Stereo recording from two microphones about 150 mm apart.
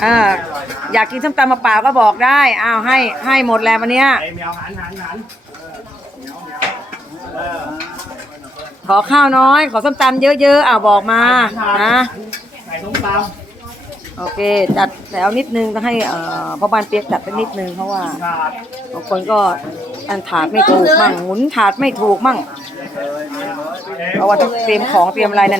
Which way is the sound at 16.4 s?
5° left (ahead or behind).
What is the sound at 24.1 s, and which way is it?
Speech, centre (ahead or behind).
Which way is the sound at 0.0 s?
5° right (ahead or behind).